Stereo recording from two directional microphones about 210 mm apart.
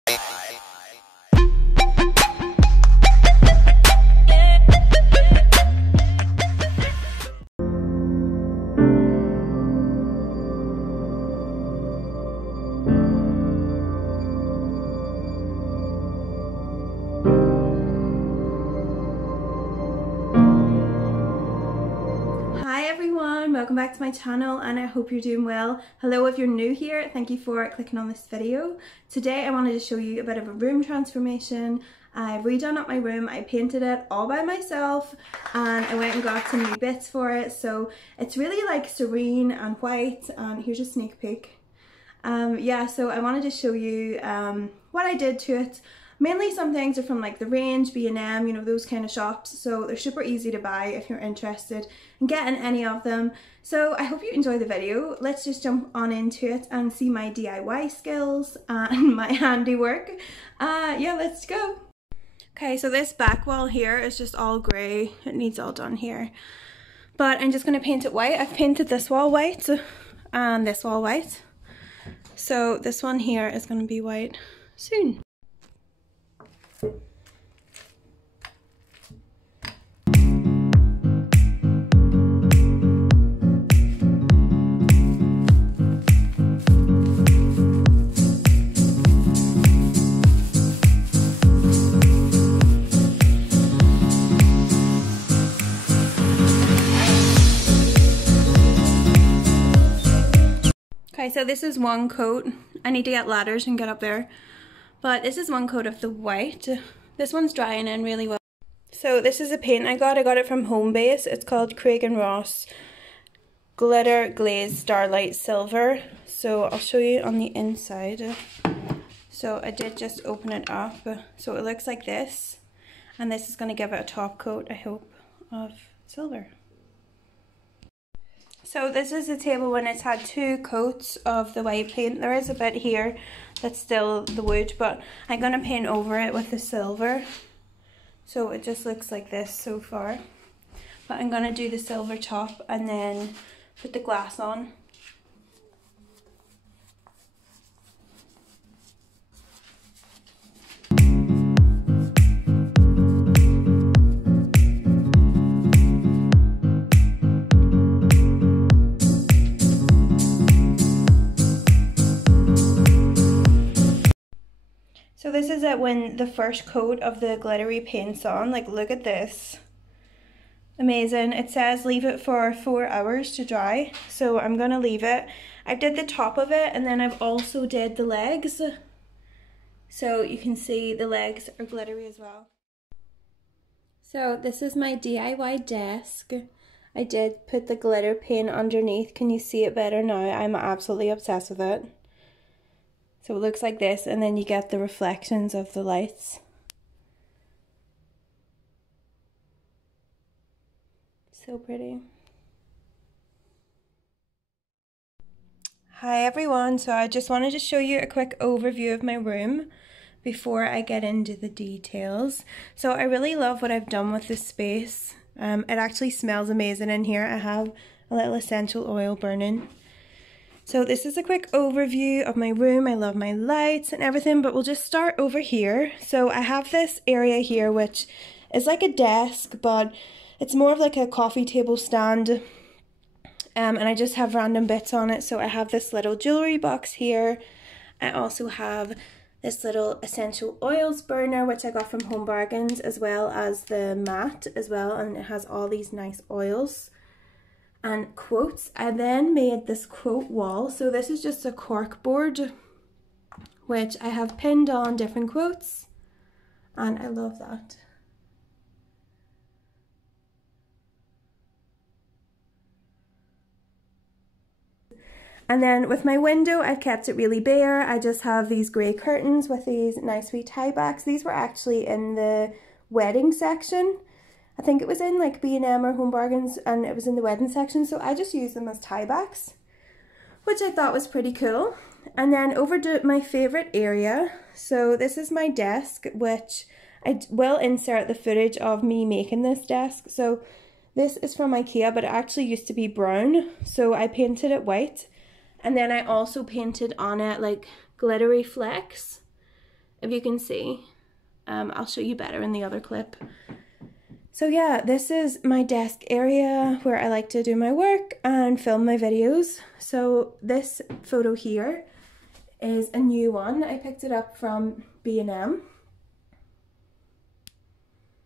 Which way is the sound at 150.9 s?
Centre (ahead or behind).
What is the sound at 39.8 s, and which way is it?
Speech, 25° right (ahead or behind).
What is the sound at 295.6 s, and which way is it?
A woman's voice, centre (ahead or behind).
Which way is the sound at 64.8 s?
5° right (ahead or behind).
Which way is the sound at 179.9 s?
15° right (ahead or behind).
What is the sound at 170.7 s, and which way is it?
A woman's voice, centre (ahead or behind).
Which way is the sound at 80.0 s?
Centre (ahead or behind).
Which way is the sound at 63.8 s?
15° right (ahead or behind).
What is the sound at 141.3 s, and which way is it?
A woman's voice, 5° right (ahead or behind).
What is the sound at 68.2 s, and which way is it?
Speech, 10° left (ahead or behind).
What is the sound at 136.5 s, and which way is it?
Speech, 10° left (ahead or behind).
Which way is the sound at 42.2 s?
5° right (ahead or behind).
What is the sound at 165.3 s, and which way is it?
A woman's voice, centre (ahead or behind).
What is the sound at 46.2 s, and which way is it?
Speech, centre (ahead or behind).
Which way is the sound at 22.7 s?
5° right (ahead or behind).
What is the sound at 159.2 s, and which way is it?
Music, centre (ahead or behind).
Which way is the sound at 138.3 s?
15° left (ahead or behind).